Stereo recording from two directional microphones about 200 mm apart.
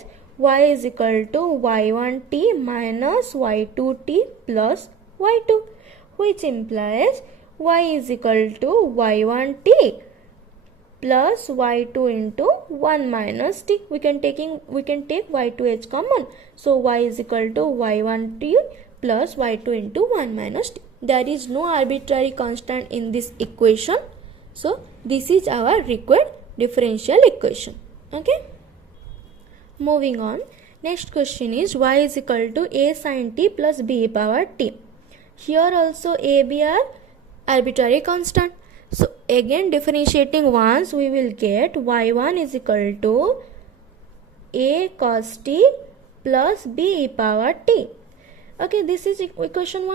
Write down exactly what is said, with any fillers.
y is equal to y one t minus y two t plus y two, which implies y is equal to y one t plus y two into one minus t. We can taking we can take y two h common, so y is equal to y one t plus y two into one minus t. There is no arbitrary constant in this equation, so this is our required differential equation. Okay, moving on. Next question is y is equal to a sin t plus b power t. Here also a, b are arbitrary constant. So again differentiating once, we will get y one is equal to a cos t plus b e power t. Okay, this is equation one.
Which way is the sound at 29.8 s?
35° right (ahead or behind).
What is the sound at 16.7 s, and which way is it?
A woman's voice, 35° right (ahead or behind).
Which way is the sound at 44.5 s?
45° right (ahead or behind).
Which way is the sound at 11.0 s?
35° right (ahead or behind).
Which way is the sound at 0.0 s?
35° right (ahead or behind).